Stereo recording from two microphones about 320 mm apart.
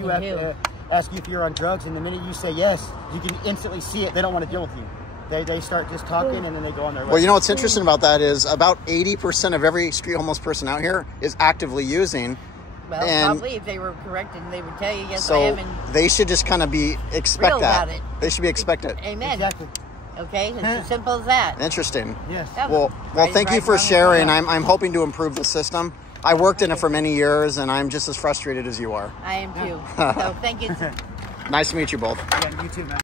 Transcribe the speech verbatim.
You have to ask you if you're on drugs, and the minute you say yes, you can instantly see it. They don't want to deal with you. They, they start just talking, and then they go on their way. Well, you know what's interesting about that is about eighty percent of every street homeless person out here is actively using. Well, and probably if they were corrected, they would tell you, yes, so I am. And they should just kind of be, expect that. About it. They should be expected. Amen. Exactly. Okay, it's as simple as that. Interesting. Yes. Well, well, right, thank right, you for sharing. I'm, I'm hoping to improve the system. I worked in it for many years, and I'm just as frustrated as you are. I am too. So thank you. Nice to meet you both. Yeah, you too, man.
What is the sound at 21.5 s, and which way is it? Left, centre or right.
Speech, centre.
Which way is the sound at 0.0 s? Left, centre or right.
Centre.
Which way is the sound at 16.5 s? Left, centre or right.
Centre.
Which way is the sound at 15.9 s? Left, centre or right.
Centre.